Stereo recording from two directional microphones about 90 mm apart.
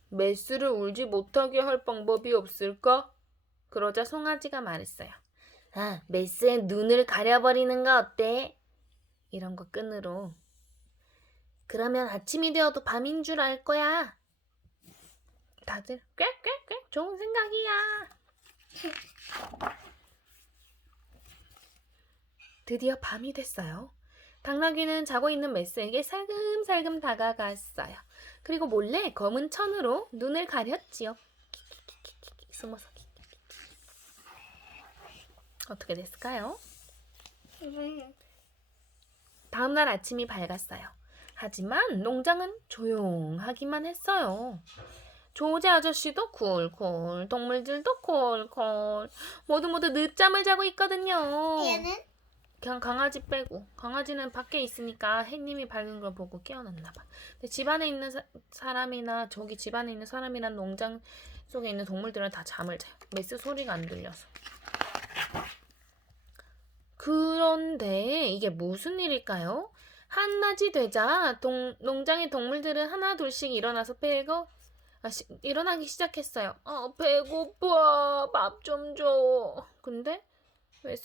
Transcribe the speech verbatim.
메스를 울지 못하게 할 방법이 없을까? 그러자 송아지가 말했어요. 아, 메스의 눈을 가려버리는 거 어때? 이런 거 끈으로. 그러면 아침이 되어도 밤인 줄 알 거야. 다들 꽥꽥꽥 좋은 생각이야. 드디어 밤이 됐어요. 당나귀는 자고 있는 메스에게 살금살금 다가갔어요. 그리고 몰래 검은 천으로 눈을 가렸지요. 숨어서. 어떻게 됐을까요? 다음날 아침이 밝았어요. 하지만 농장은 조용하기만 했어요. 조제 아저씨도 쿨쿨, 동물들도 쿨쿨, 모두 모두 늦잠을 자고 있거든요. 얘는? 그냥 강아지 빼고. 강아지는 밖에 있으니까 햇님이 밝은 걸 보고 깨어났나 봐. 근데 집 안에 있는 사, 사람이나 저기 집 안에 있는 사람이나 농장 속에 있는 동물들은 다 잠을 자요. 메스 소리가 안 들려서. 그런데 이게 무슨 일일까요? 한낮이 되자 동, 농장의 동물들은 하나 둘씩 일어나서 빼고 아, 시, 일어나기 시작했어요. 아, 배고파. 밥 좀 줘. 근데 왜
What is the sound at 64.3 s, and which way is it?
Speech, 40° right (ahead or behind).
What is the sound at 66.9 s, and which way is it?
Speech, 30° right (ahead or behind).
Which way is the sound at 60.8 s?
30° right (ahead or behind).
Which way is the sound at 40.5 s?
25° right (ahead or behind).